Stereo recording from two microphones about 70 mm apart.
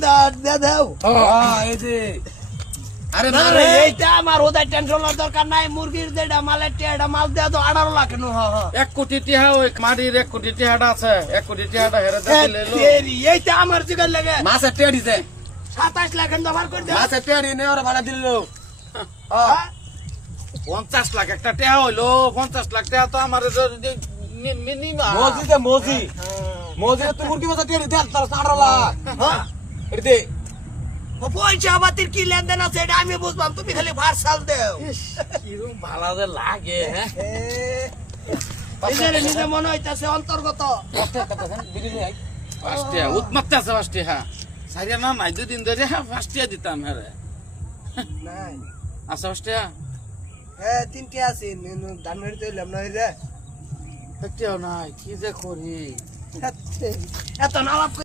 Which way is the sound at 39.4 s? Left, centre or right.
Left.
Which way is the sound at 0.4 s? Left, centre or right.
Left.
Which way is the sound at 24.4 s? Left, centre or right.
Left.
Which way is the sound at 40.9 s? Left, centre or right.
Left.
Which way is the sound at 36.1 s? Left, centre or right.
Right.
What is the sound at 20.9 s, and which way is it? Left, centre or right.
Speech, left.